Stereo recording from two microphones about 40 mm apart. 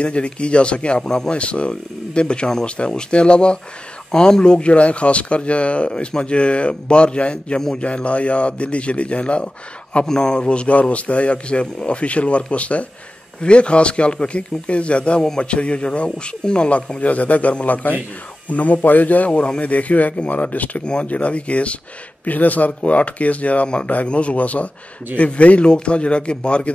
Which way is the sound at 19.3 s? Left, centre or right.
Left.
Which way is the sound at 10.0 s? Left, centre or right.
Centre.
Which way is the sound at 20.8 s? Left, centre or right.
Left.